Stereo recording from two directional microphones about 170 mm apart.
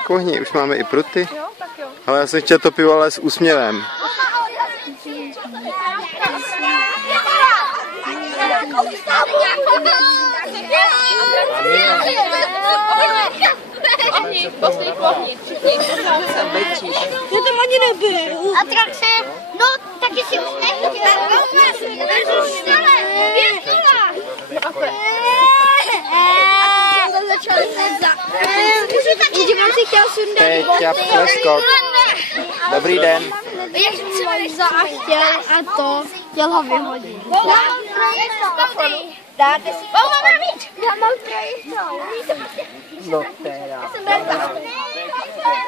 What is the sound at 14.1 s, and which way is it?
Speech, 10° right (ahead or behind).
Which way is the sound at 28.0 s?
55° right (ahead or behind).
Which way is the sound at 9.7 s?
60° left (ahead or behind).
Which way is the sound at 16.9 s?
35° left (ahead or behind).